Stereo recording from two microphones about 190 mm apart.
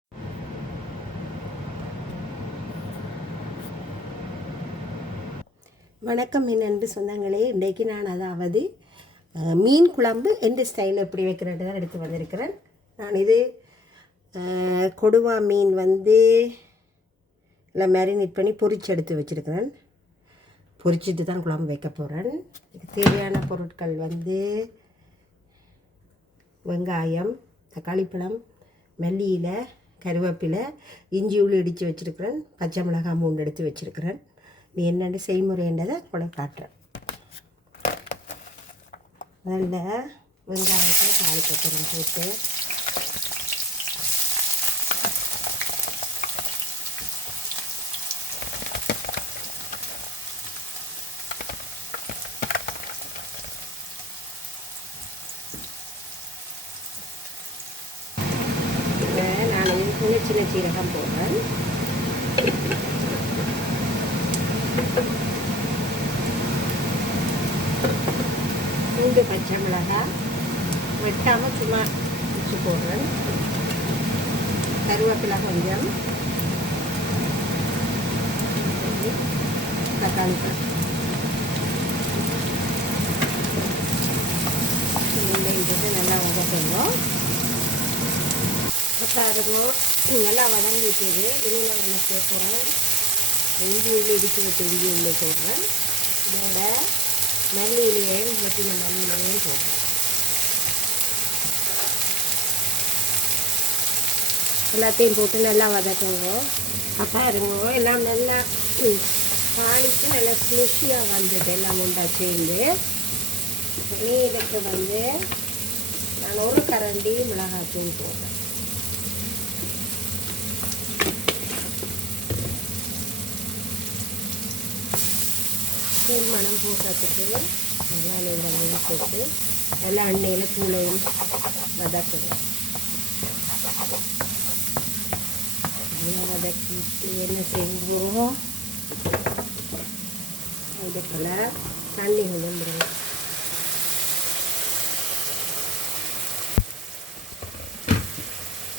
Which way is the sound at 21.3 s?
30° right (ahead or behind).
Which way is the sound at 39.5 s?
15° right (ahead or behind).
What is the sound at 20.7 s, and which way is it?
Speech, 30° right (ahead or behind).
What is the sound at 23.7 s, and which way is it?
Speech, 20° right (ahead or behind).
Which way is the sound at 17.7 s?
15° right (ahead or behind).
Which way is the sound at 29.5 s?
25° right (ahead or behind).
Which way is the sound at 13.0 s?
20° right (ahead or behind).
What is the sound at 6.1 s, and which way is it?
Speech, 20° right (ahead or behind).